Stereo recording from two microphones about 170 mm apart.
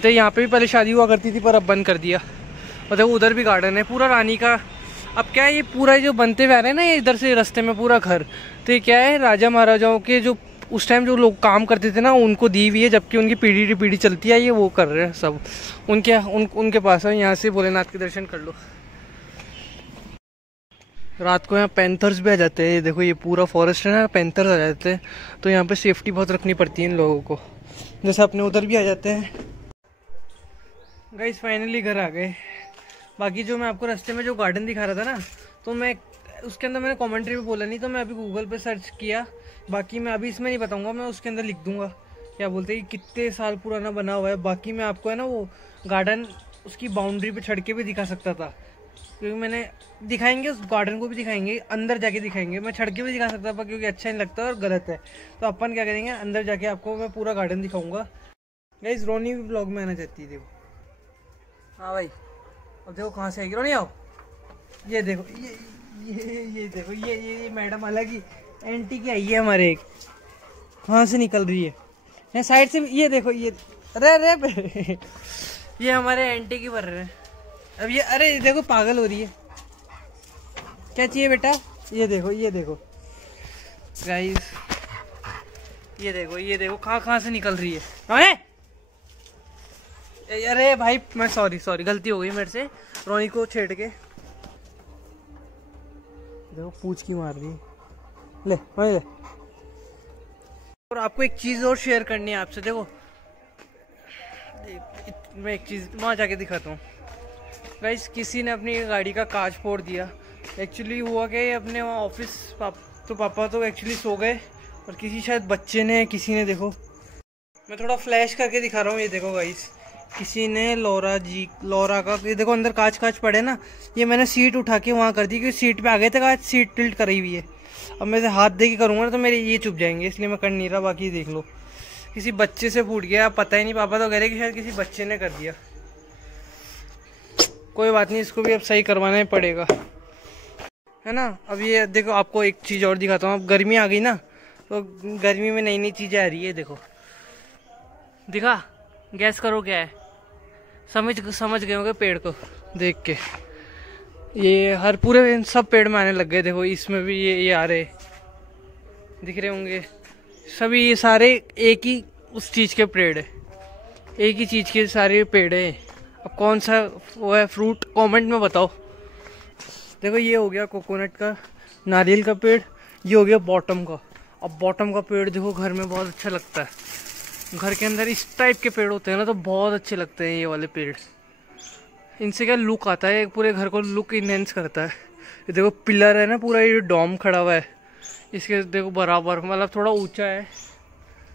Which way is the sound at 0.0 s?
10° left (ahead or behind).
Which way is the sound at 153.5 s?
20° left (ahead or behind).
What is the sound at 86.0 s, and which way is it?
Speech, 15° left (ahead or behind).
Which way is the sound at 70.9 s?
50° left (ahead or behind).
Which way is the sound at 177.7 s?
Centre (ahead or behind).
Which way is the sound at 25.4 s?
5° left (ahead or behind).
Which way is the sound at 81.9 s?
35° left (ahead or behind).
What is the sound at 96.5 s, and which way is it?
Speech, 25° left (ahead or behind).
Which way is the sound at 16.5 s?
5° left (ahead or behind).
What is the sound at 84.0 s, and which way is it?
Speech, centre (ahead or behind).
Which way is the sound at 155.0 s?
20° left (ahead or behind).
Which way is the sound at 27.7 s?
30° left (ahead or behind).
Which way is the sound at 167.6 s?
20° left (ahead or behind).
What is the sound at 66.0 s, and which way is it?
Speech, 30° right (ahead or behind).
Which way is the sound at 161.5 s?
5° right (ahead or behind).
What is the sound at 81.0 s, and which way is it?
Speech, 50° left (ahead or behind).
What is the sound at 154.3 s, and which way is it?
Speech, 45° left (ahead or behind).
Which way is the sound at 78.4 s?
80° left.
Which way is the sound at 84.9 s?
15° left (ahead or behind).